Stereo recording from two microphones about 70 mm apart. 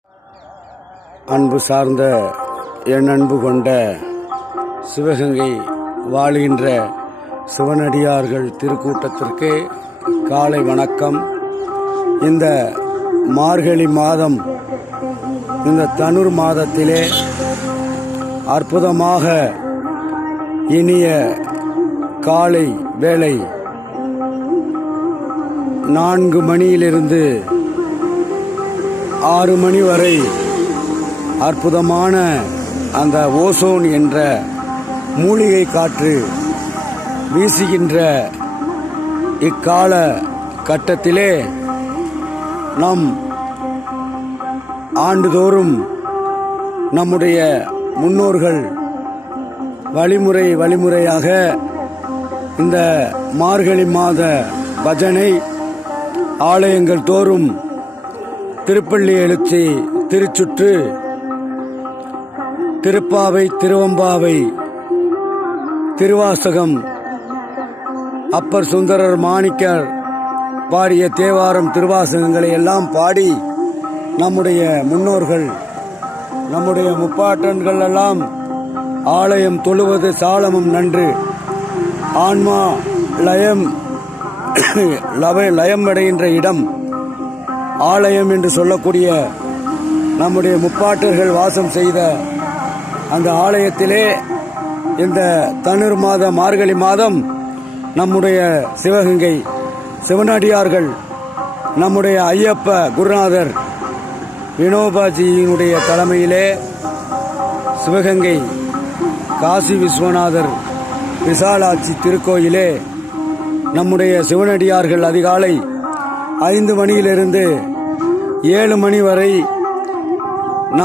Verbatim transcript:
அன்பு சார்ந்த என் அன்பு கொண்ட சிவகங்கை வாழ்கின்ற சிவனடியார்கள் திருக்கூட்டத்திற்கு காலை வணக்கம். இந்த மார்கழி மாதம், இந்த தனுர் மாதத்திலே அற்புதமாக இனிய காலை வேளை நான்கு மணியிலிருந்து ஆறு மணி வரை அற்புதமான அந்த ஓசோன் என்ற மூலிகை காற்று வீசுகின்ற இக்கால கட்டத்திலே நாம் ஆண்டுதோறும் நம்முடைய முன்னோர்கள் வழிமுறை வழிமுறையாக இந்த மார்கழி மாத பஜனை ஆலயங்கள் தோறும் திருப்பள்ளி எழுச்சி, திருச்சுற்று, திருப்பாவை, திருவம்பாவை, திருவாசகம், அப்பர் சுந்தரர் மாணிக்கர் பாடிய தேவாரம் திருவாசகங்களை எல்லாம் பாடி நம்முடைய முன்னோர்கள், நம்முடைய முப்பாட்டன்கள் எல்லாம் ஆலயம் தொழுவது சாலமும் நன்று, ஆன்மா லயம் லயம் அடைகின்ற இடம் ஆலயம் என்று சொல்லக்கூடிய நம்முடைய முப்பாட்டர்கள் வாசம் செய்த அந்த ஆலயத்திலே இந்த தனுர் மாத மார்கழி மாதம் நம்முடைய சிவகங்கை சிவனடியார்கள், நம்முடைய ஐயப்ப குருநாதர் வினோபாஜியினுடைய தலைமையிலே சிவகங்கை காசி விஸ்வநாதர் விசாலாட்சி திருக்கோயிலே நம்முடைய சிவனடியார்கள் அதிகாலை ஐந்து மணியிலிருந்து ஏழு மணி வரை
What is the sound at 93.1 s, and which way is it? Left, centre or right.
Speech, right.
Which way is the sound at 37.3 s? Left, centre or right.
Right.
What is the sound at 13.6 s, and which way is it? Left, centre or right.
Speech, right.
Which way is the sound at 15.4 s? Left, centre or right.
Right.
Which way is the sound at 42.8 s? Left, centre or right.
Right.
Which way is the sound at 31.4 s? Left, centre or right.
Right.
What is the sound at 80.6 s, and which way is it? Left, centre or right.
A man's voice, right.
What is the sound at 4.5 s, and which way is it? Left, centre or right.
Music, right.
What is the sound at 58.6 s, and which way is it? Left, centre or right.
Speech, right.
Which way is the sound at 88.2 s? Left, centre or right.
Right.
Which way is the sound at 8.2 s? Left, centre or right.
Centre.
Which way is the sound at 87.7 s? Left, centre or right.
Right.